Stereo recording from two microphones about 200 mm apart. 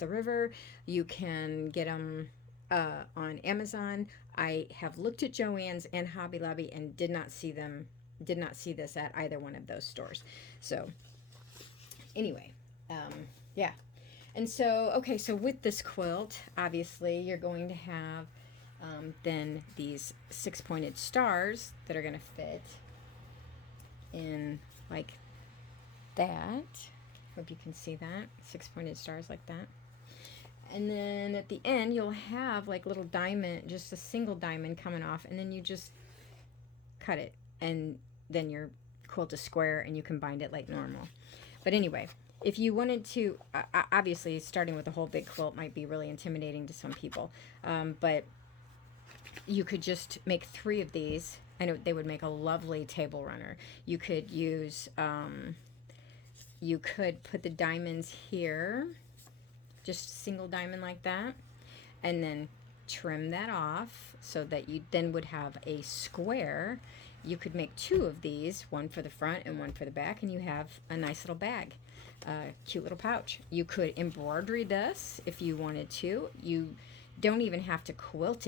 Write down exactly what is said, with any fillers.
the river. You can get them uh, on Amazon. I have looked at Joann's and Hobby Lobby and did not see them, did not see this at either one of those stores. So anyway, um, yeah. And so, okay, so with this quilt, obviously you're going to have um, then these six-pointed stars that are going to fit in like that. Hope you can see that. Six-pointed stars like that. And then at the end, you'll have like little diamond, just a single diamond coming off, and then you just cut it, and then your quilt is square, and you can bind it like normal. But anyway, if you wanted to, uh, obviously starting with a whole big quilt might be really intimidating to some people, um, but you could just make three of these, and it, they would make a lovely table runner. You could use, um, you could put the diamonds here, just single diamond like that, and then trim that off so that you then would have a square. You could make two of these, one for the front and one for the back, and you have a nice little bag, uh, cute little pouch. You could embroidery this if you wanted to. You don't even have to quilt it.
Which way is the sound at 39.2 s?
60° left (ahead or behind).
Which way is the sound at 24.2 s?
60° left (ahead or behind).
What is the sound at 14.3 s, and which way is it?
Speech, 50° left (ahead or behind).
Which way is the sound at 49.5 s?
60° left (ahead or behind).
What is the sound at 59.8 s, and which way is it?
Speech, 60° left (ahead or behind).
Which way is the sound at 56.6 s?
60° left (ahead or behind).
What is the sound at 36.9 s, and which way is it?
Speech, 60° left (ahead or behind).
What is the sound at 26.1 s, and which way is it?
Speech, 45° left (ahead or behind).